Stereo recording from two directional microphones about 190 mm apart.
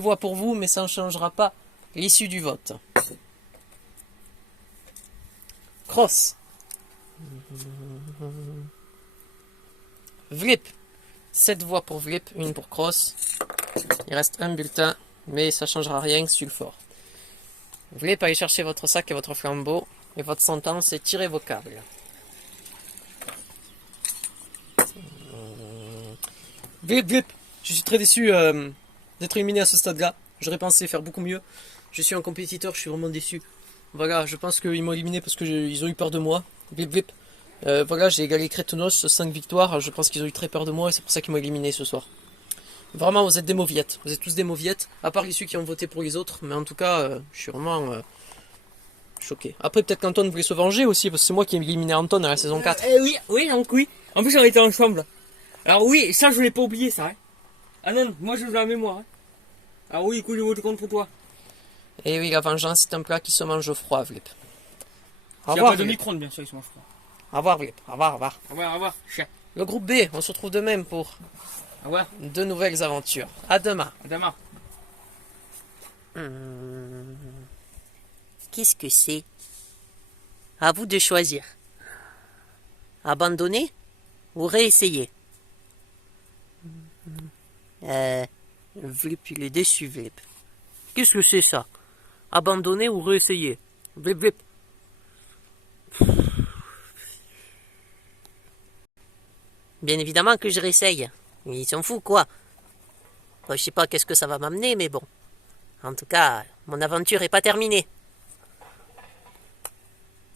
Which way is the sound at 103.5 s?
Centre (ahead or behind).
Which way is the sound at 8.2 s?
Centre (ahead or behind).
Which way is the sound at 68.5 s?
85° right.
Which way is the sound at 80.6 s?
Centre (ahead or behind).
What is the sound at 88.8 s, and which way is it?
A man's voice, centre (ahead or behind).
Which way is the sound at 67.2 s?
Centre (ahead or behind).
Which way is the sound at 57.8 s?
50° right (ahead or behind).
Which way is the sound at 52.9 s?
30° right (ahead or behind).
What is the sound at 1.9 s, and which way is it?
Speech, centre (ahead or behind).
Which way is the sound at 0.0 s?
Centre (ahead or behind).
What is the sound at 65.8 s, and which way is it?
Speech, 45° right (ahead or behind).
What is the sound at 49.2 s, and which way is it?
Speech, centre (ahead or behind).